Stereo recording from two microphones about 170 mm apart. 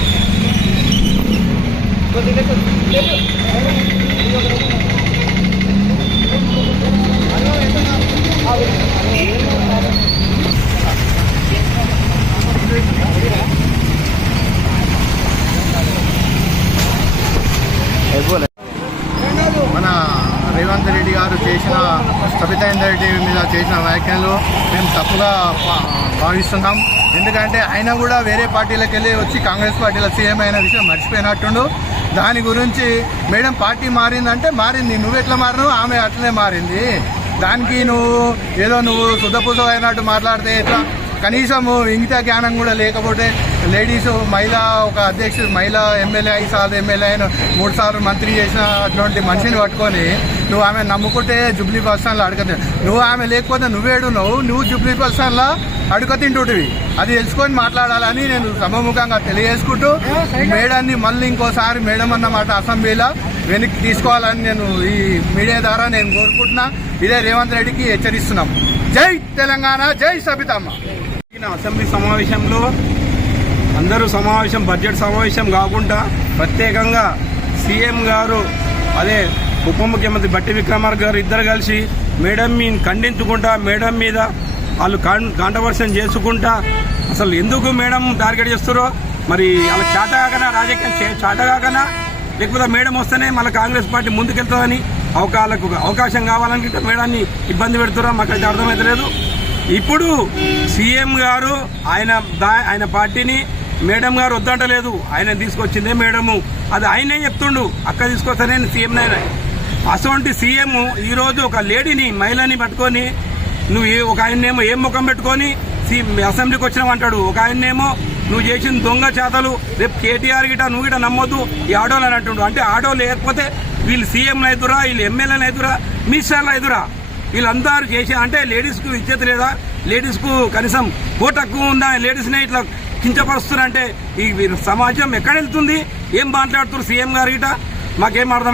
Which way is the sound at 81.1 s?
80° left.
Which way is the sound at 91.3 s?
15° left (ahead or behind).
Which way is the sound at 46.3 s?
20° left (ahead or behind).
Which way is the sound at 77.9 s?
20° left (ahead or behind).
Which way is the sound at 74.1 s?
5° left (ahead or behind).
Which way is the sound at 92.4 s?
15° left (ahead or behind).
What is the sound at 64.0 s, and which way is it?
A man's voice, 15° left (ahead or behind).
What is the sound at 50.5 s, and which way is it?
A man's voice, 15° left (ahead or behind).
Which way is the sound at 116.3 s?
15° left (ahead or behind).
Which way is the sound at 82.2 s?
5° right (ahead or behind).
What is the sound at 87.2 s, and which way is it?
Speech, 20° left (ahead or behind).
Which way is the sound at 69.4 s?
5° left (ahead or behind).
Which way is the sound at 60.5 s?
10° left (ahead or behind).